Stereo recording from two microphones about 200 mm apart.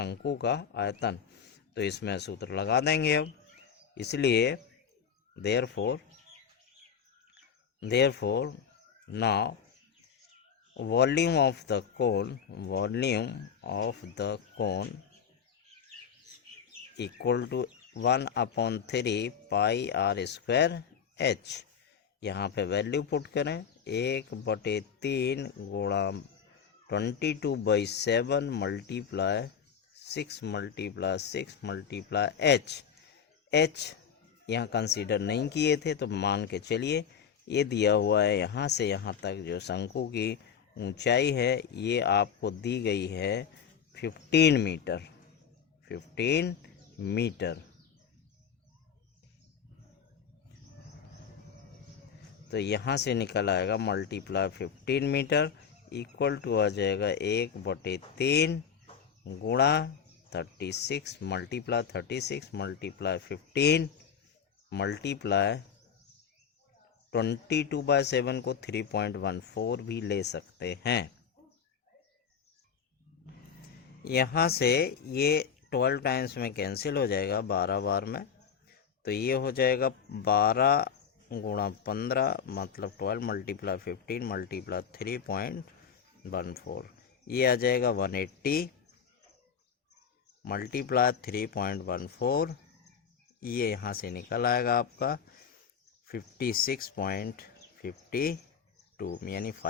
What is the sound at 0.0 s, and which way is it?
Speech, 55° left (ahead or behind).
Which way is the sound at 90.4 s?
50° left (ahead or behind).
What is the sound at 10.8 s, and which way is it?
Speech, 55° left (ahead or behind).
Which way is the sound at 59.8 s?
55° left (ahead or behind).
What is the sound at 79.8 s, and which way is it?
Speech, 50° left (ahead or behind).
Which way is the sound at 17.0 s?
55° left (ahead or behind).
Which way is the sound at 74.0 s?
50° left (ahead or behind).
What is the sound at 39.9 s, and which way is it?
Speech, 55° left (ahead or behind).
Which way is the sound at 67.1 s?
55° left (ahead or behind).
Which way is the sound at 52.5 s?
55° left (ahead or behind).